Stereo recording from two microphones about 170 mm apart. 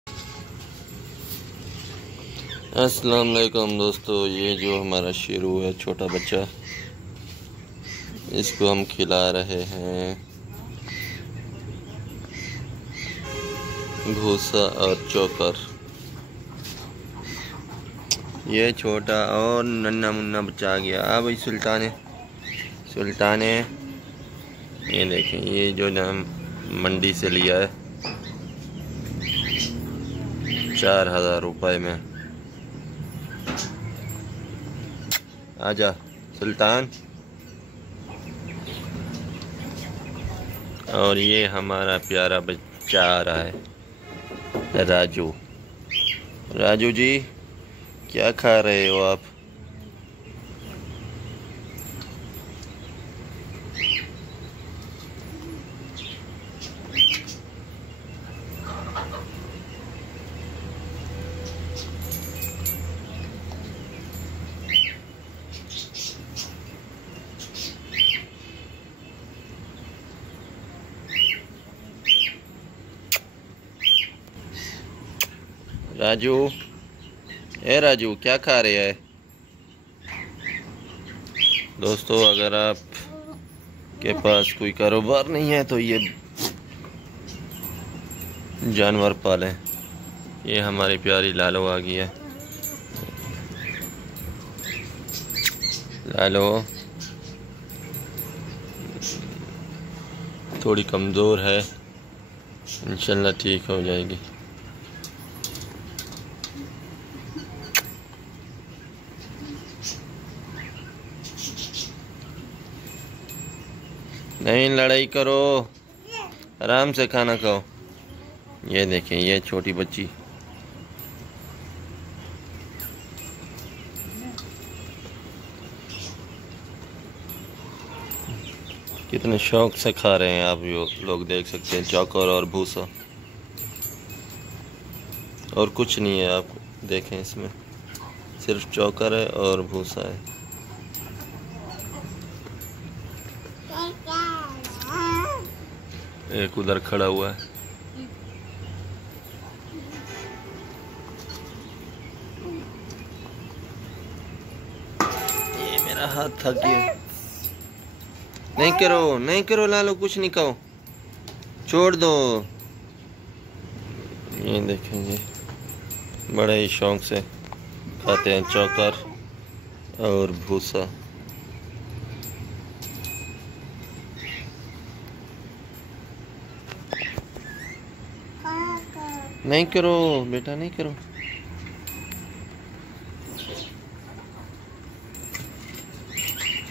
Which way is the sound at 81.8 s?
5° left (ahead or behind).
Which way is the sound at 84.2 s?
5° left (ahead or behind).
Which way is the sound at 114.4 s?
5° left (ahead or behind).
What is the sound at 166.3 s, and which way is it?
Speech, 10° right (ahead or behind).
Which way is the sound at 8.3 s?
5° left (ahead or behind).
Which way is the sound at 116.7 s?
5° left (ahead or behind).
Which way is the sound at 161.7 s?
5° left (ahead or behind).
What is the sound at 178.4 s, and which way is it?
Child singing, 25° right (ahead or behind).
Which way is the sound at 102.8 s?
30° left (ahead or behind).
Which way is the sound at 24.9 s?
10° left (ahead or behind).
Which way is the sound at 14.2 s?
5° left (ahead or behind).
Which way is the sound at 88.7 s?
5° left (ahead or behind).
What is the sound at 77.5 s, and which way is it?
Speech, 5° left (ahead or behind).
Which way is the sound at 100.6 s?
30° left (ahead or behind).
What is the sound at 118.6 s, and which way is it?
Speech, 5° left (ahead or behind).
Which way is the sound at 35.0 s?
25° left (ahead or behind).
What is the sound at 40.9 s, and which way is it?
Speech, 5° left (ahead or behind).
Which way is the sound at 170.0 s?
Centre (ahead or behind).